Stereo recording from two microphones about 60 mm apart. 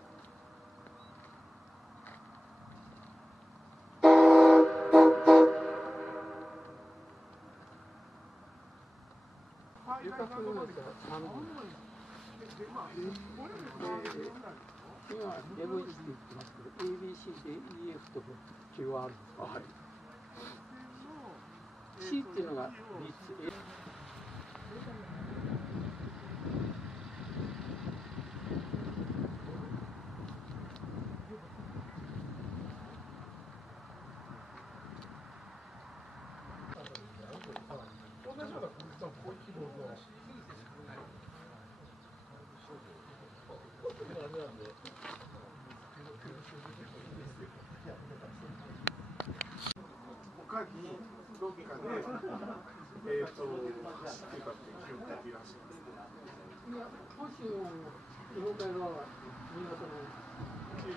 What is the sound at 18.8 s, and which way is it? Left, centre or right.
Speech, left.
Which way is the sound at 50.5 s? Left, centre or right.
Centre.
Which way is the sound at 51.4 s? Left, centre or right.
Centre.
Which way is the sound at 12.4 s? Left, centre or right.
Centre.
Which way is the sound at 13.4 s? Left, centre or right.
Right.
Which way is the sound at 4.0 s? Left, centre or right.
Centre.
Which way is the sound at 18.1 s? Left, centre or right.
Left.